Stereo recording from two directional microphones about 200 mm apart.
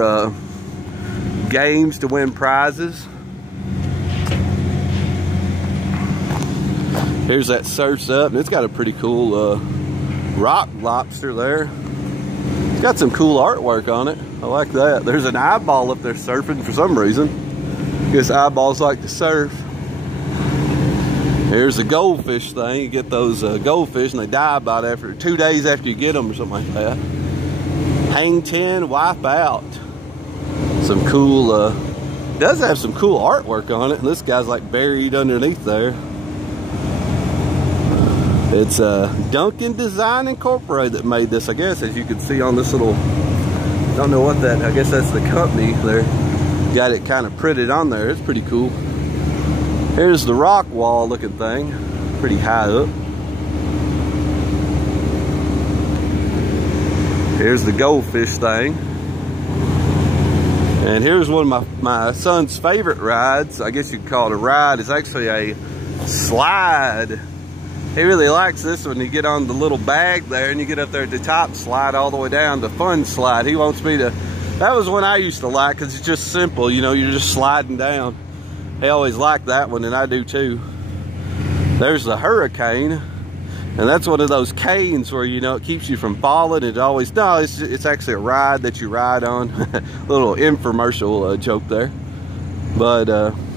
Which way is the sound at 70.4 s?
10° right (ahead or behind).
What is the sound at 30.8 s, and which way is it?
Speech, 20° right (ahead or behind).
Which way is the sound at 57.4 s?
10° right (ahead or behind).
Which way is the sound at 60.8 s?
25° right (ahead or behind).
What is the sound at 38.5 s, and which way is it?
Speech, 25° right (ahead or behind).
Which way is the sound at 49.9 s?
25° right (ahead or behind).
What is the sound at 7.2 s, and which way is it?
Speech, 30° right (ahead or behind).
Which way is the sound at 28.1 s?
25° right (ahead or behind).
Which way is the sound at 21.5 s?
25° right (ahead or behind).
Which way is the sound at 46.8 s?
20° right (ahead or behind).